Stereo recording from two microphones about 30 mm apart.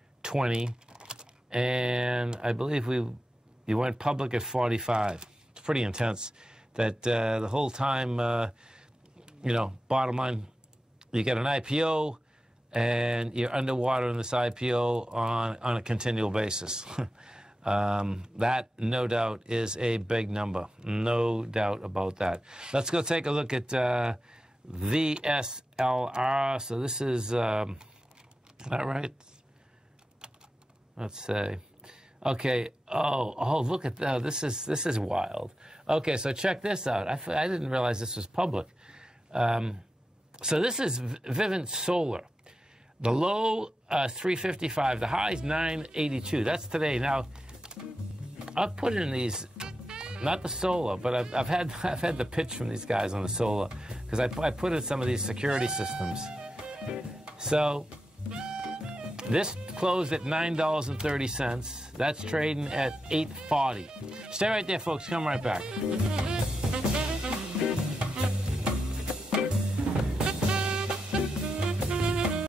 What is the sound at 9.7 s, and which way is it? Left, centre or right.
Speech, right.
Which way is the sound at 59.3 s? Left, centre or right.
Right.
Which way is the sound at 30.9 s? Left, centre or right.
Right.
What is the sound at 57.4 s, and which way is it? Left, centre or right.
Speech, right.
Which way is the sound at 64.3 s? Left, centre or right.
Right.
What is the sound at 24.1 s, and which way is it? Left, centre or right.
Speech, right.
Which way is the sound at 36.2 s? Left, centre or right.
Right.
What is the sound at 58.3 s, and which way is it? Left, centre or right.
Music, right.